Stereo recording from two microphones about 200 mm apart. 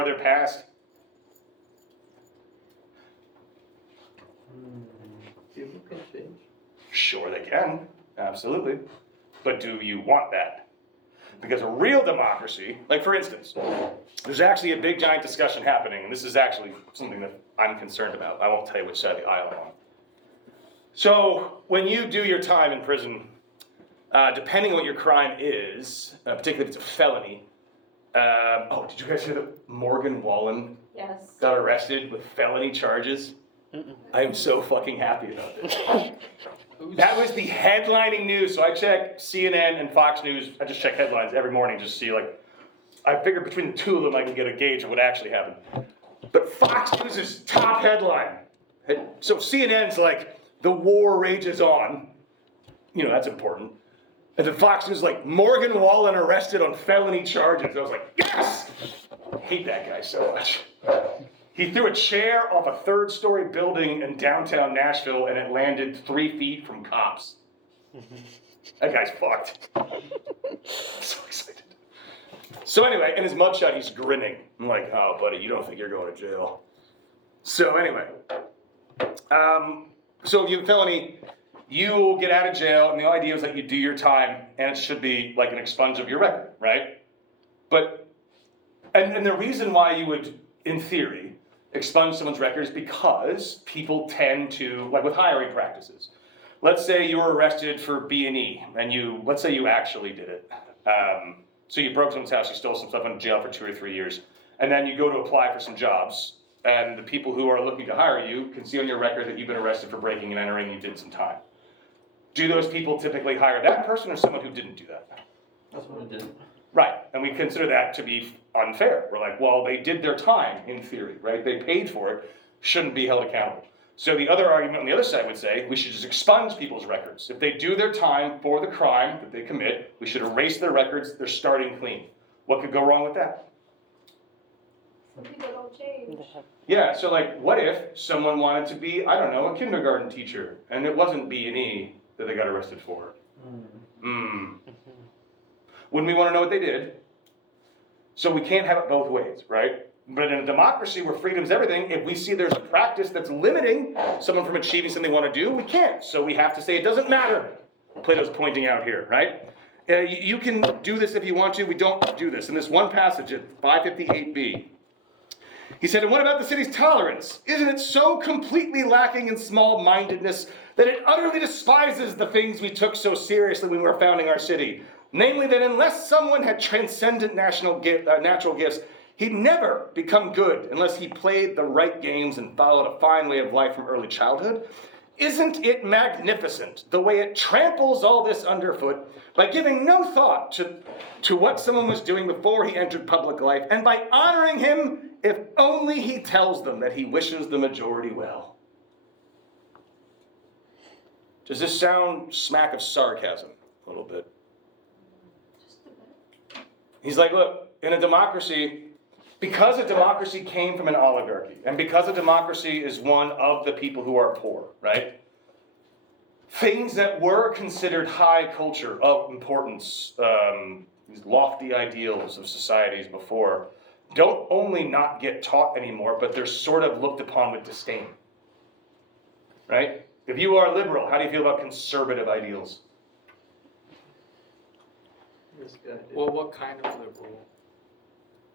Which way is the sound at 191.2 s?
65° right (ahead or behind).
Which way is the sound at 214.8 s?
60° right (ahead or behind).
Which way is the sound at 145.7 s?
60° right (ahead or behind).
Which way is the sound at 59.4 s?
60° right (ahead or behind).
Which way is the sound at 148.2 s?
55° right (ahead or behind).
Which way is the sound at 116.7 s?
55° right (ahead or behind).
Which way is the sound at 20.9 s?
60° right (ahead or behind).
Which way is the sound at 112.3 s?
60° right (ahead or behind).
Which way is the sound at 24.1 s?
65° right (ahead or behind).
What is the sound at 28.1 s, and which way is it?
A man's voice, 65° right (ahead or behind).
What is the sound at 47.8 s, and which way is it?
Speech, 60° right (ahead or behind).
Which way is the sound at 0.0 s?
60° right (ahead or behind).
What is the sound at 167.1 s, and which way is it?
A man's voice, 70° right (ahead or behind).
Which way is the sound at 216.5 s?
60° right (ahead or behind).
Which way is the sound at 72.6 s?
65° right (ahead or behind).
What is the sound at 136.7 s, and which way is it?
Speech, 60° right (ahead or behind).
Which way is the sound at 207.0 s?
65° right (ahead or behind).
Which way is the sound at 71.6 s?
55° right (ahead or behind).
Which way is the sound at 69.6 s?
25° right (ahead or behind).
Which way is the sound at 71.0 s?
60° right (ahead or behind).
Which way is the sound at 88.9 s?
60° right (ahead or behind).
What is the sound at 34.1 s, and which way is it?
A man's voice, 65° right (ahead or behind).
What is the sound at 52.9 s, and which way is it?
Speech, 65° right (ahead or behind).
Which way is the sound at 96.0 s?
60° right (ahead or behind).